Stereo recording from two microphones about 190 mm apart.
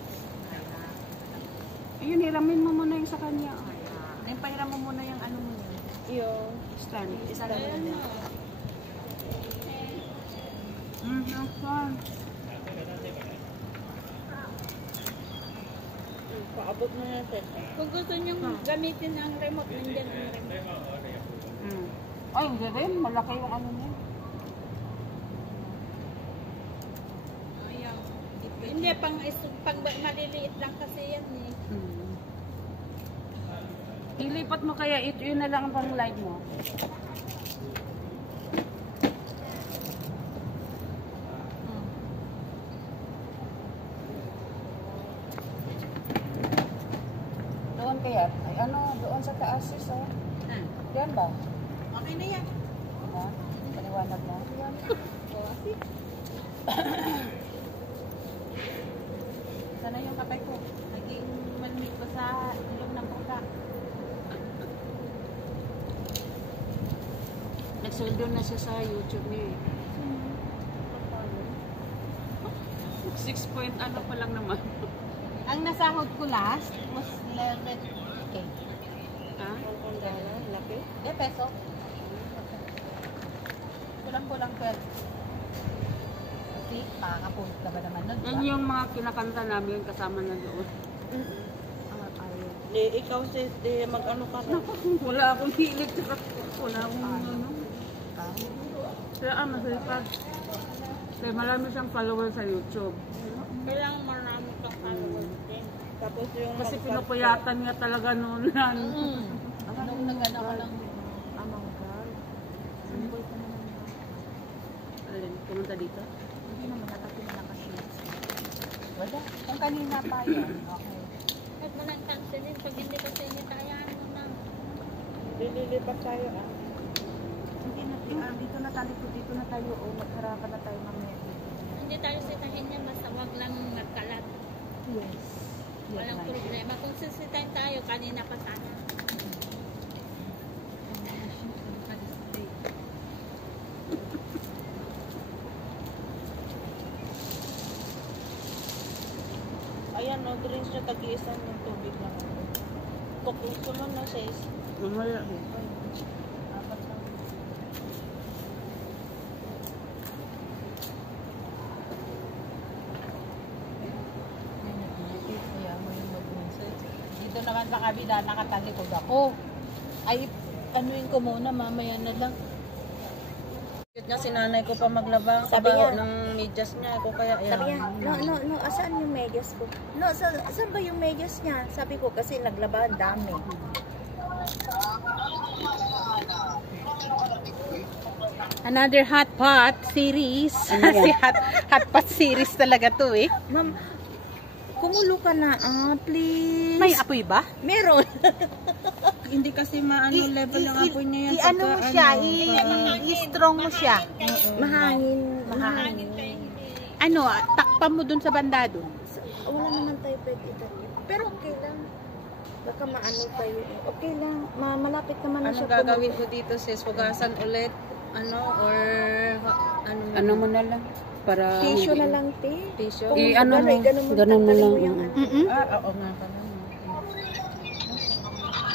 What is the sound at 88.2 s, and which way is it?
A woman's voice, 5° left (ahead or behind).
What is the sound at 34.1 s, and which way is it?
A woman's voice, 5° left (ahead or behind).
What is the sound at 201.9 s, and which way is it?
Speech, 15° right (ahead or behind).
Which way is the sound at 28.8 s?
50° right (ahead or behind).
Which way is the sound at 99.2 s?
15° left (ahead or behind).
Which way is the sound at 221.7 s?
55° left (ahead or behind).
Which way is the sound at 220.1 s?
60° right (ahead or behind).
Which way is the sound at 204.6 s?
55° left (ahead or behind).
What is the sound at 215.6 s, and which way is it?
Speech, 65° left (ahead or behind).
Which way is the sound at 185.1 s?
25° left (ahead or behind).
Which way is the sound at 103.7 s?
55° right (ahead or behind).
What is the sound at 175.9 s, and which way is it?
Speech, 65° left (ahead or behind).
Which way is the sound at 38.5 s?
50° left (ahead or behind).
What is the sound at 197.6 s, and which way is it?
Speech, 50° left (ahead or behind).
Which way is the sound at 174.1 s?
65° left (ahead or behind).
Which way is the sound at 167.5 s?
25° left (ahead or behind).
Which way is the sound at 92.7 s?
35° right (ahead or behind).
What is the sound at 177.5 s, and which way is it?
Speech, 45° left (ahead or behind).